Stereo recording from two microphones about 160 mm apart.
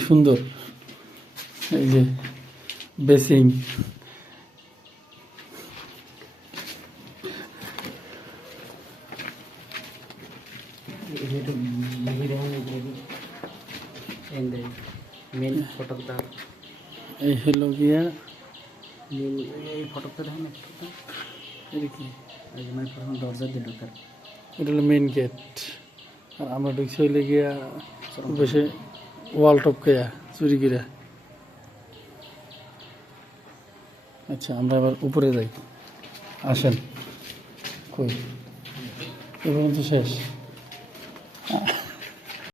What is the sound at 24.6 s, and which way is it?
Speech, 5° right (ahead or behind).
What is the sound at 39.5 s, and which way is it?
Speech, 30° right (ahead or behind).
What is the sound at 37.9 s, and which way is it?
Speech, 35° right (ahead or behind).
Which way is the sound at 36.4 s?
25° right (ahead or behind).